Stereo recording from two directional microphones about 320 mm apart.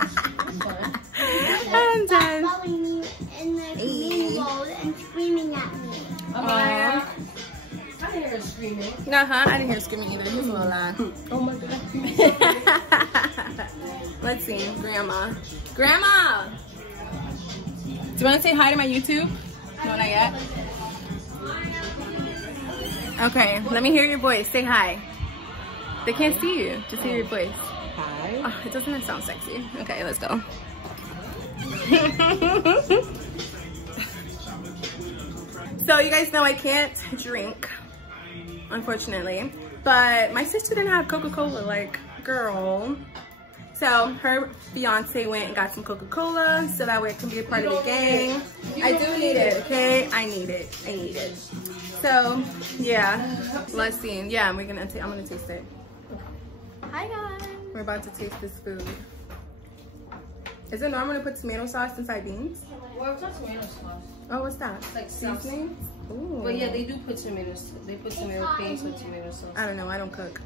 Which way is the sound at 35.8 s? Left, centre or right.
Centre.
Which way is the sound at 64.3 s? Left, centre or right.
Centre.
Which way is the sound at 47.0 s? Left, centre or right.
Centre.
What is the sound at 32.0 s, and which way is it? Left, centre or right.
Speech, left.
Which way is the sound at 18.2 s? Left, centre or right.
Centre.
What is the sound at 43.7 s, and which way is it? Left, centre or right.
A woman's voice, centre.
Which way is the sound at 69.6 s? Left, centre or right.
Centre.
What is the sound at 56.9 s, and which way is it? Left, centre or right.
A woman's voice, centre.